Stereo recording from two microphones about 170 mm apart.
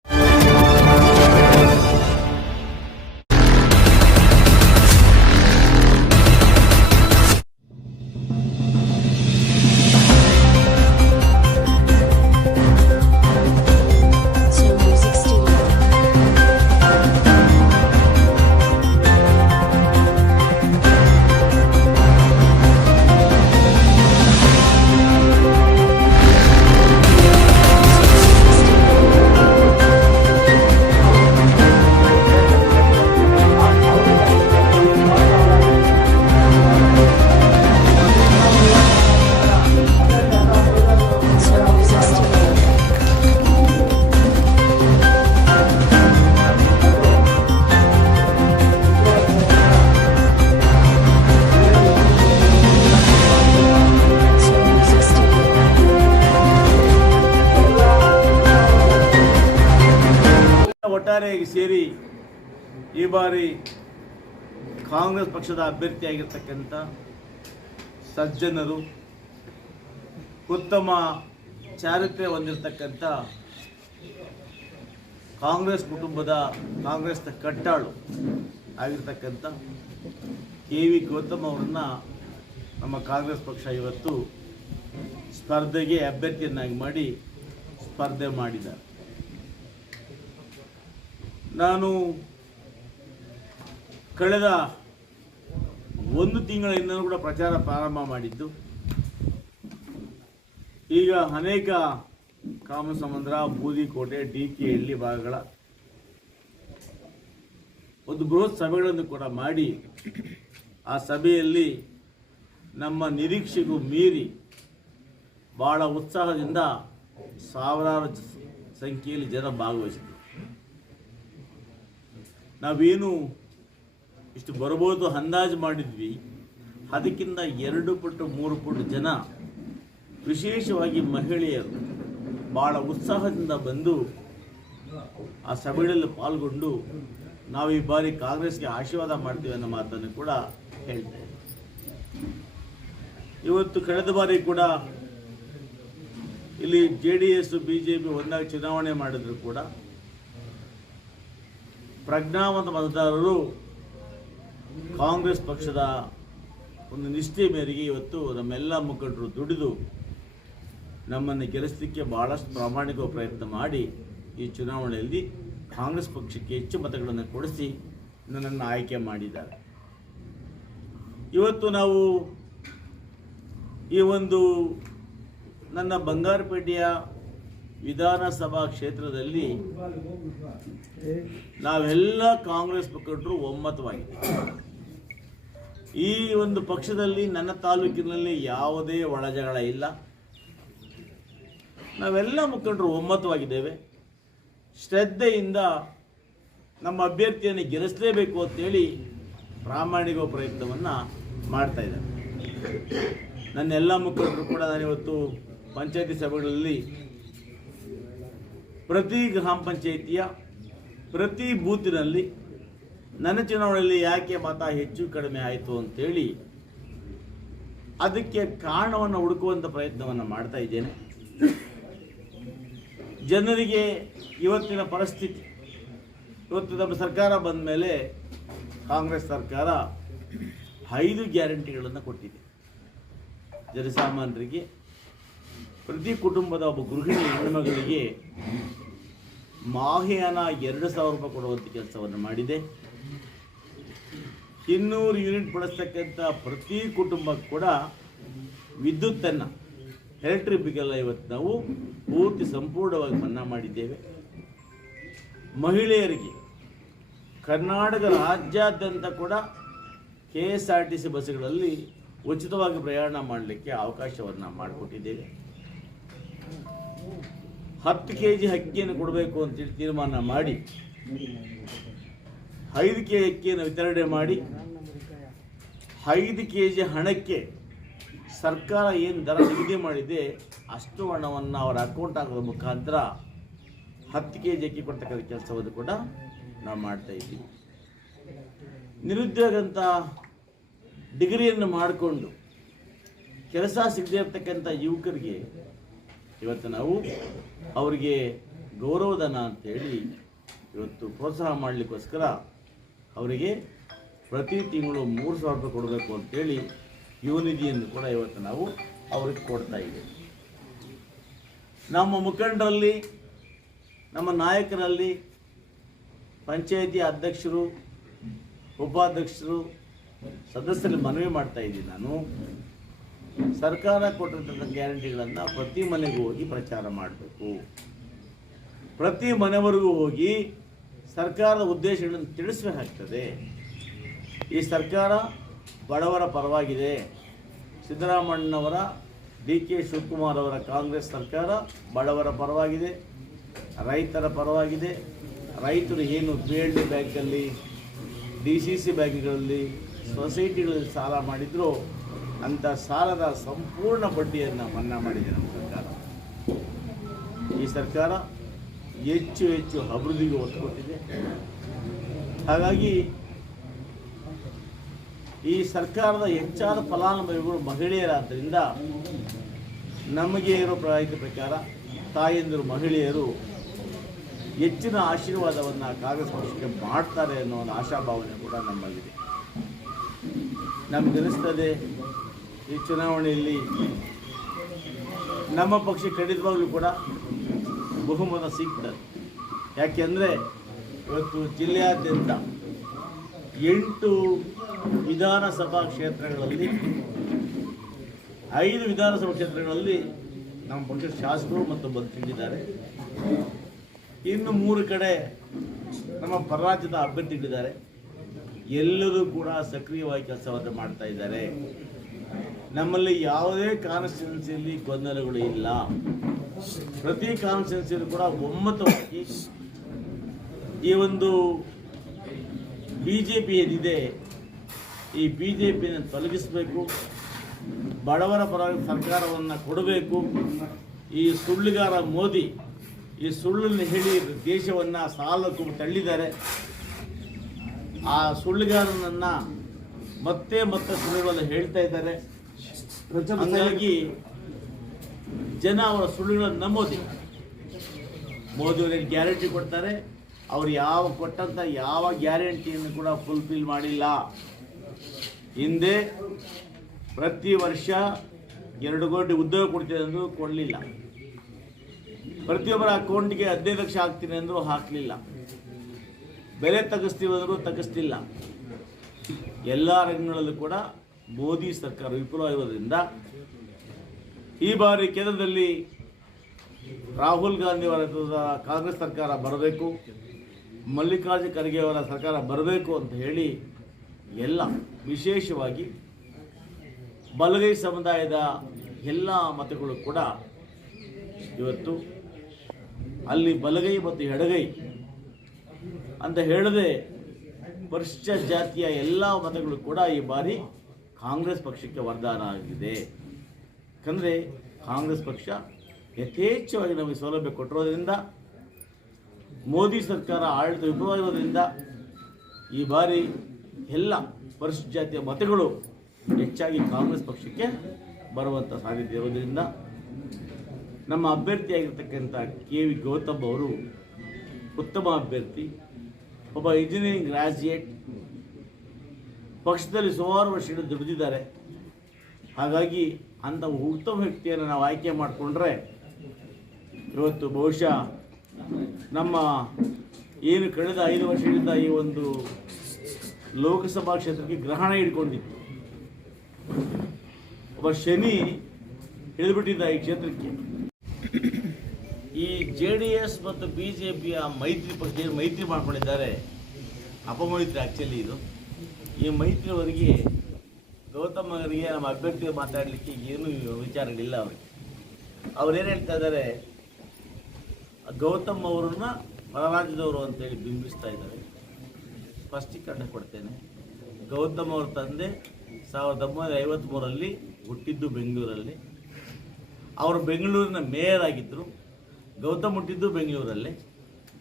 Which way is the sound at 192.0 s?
5° right (ahead or behind).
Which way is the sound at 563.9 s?
Centre (ahead or behind).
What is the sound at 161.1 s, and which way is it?
A man's voice, 5° right (ahead or behind).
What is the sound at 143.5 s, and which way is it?
A man's voice, 5° right (ahead or behind).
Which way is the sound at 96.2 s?
Centre (ahead or behind).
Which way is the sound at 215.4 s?
5° right (ahead or behind).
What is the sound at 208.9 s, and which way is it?
A man's voice, centre (ahead or behind).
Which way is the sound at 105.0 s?
5° right (ahead or behind).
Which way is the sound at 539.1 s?
25° right (ahead or behind).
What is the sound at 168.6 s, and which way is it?
A man's voice, 5° right (ahead or behind).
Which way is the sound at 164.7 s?
5° right (ahead or behind).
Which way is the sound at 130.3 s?
Centre (ahead or behind).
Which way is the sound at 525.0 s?
30° right (ahead or behind).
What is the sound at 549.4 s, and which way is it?
Speech, 25° right (ahead or behind).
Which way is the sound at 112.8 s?
5° right (ahead or behind).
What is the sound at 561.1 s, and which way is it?
A man's voice, centre (ahead or behind).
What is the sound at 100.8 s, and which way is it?
Speech, centre (ahead or behind).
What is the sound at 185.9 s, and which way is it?
A man's voice, centre (ahead or behind).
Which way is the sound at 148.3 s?
Centre (ahead or behind).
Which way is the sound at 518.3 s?
25° right (ahead or behind).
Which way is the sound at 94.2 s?
Centre (ahead or behind).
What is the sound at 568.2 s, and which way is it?
A man's voice, 5° right (ahead or behind).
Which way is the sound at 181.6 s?
5° right (ahead or behind).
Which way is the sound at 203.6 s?
Centre (ahead or behind).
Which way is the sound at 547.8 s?
25° right (ahead or behind).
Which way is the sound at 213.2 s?
Centre (ahead or behind).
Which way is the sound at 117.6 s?
5° right (ahead or behind).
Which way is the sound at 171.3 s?
5° right (ahead or behind).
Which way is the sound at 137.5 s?
Centre (ahead or behind).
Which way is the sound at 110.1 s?
90° right.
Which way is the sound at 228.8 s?
Centre (ahead or behind).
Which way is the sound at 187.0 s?
5° right (ahead or behind).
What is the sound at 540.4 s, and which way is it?
Speech, 25° right (ahead or behind).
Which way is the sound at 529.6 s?
25° right (ahead or behind).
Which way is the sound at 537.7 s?
25° right (ahead or behind).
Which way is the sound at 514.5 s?
25° right (ahead or behind).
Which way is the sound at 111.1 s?
10° right (ahead or behind).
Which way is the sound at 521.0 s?
30° right (ahead or behind).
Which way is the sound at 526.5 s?
25° right (ahead or behind).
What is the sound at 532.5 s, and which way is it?
A man's voice, 25° right (ahead or behind).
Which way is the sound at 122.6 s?
5° right (ahead or behind).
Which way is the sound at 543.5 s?
25° right (ahead or behind).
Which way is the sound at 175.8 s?
5° right (ahead or behind).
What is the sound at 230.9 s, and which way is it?
Speech, centre (ahead or behind).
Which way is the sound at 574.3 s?
Centre (ahead or behind).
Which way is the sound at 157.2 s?
5° right (ahead or behind).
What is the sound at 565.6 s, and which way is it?
A man's voice, centre (ahead or behind).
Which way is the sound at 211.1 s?
Centre (ahead or behind).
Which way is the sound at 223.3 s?
Centre (ahead or behind).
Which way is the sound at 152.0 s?
5° right (ahead or behind).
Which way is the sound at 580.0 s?
Centre (ahead or behind).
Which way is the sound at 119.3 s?
5° right (ahead or behind).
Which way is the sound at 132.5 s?
Centre (ahead or behind).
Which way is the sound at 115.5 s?
5° right (ahead or behind).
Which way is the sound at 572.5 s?
5° right (ahead or behind).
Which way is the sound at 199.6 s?
Centre (ahead or behind).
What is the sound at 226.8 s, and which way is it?
Speech, centre (ahead or behind).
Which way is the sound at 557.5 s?
Centre (ahead or behind).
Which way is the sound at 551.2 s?
90° right.